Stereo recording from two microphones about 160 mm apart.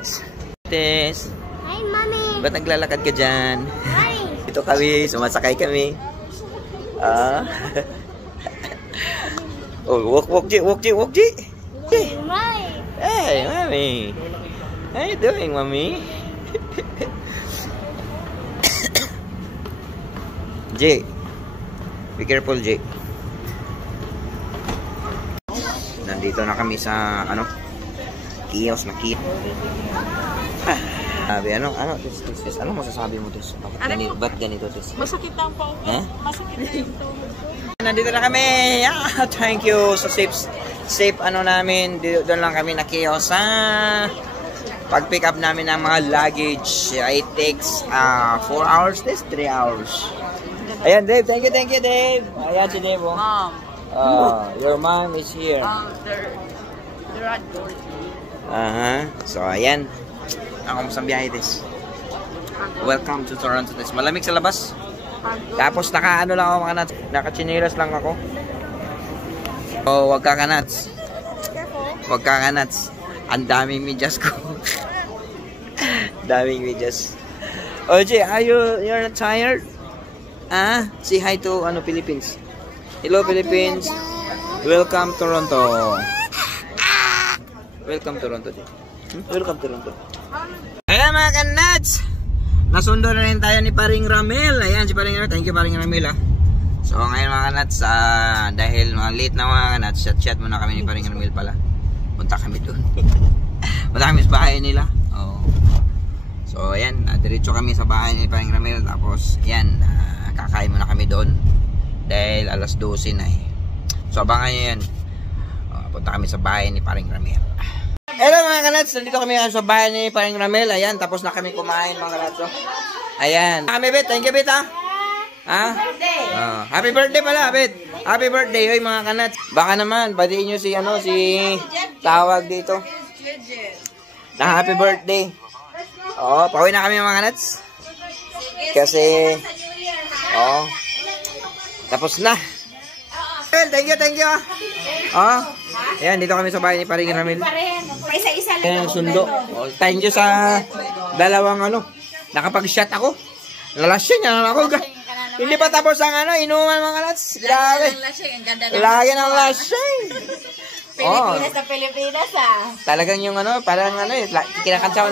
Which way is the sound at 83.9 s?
25° right (ahead or behind).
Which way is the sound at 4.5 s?
10° right (ahead or behind).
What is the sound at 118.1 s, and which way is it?
Speech, 10° right (ahead or behind).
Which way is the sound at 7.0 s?
10° right (ahead or behind).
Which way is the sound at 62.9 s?
Centre (ahead or behind).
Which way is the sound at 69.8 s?
Centre (ahead or behind).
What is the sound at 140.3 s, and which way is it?
Speech, 5° right (ahead or behind).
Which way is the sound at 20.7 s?
20° right (ahead or behind).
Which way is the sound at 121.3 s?
15° left (ahead or behind).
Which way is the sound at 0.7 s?
5° right (ahead or behind).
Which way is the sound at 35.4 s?
35° left (ahead or behind).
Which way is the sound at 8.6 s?
10° right (ahead or behind).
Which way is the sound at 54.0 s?
35° right (ahead or behind).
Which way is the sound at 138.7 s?
20° right (ahead or behind).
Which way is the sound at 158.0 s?
80° right.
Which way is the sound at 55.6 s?
20° left (ahead or behind).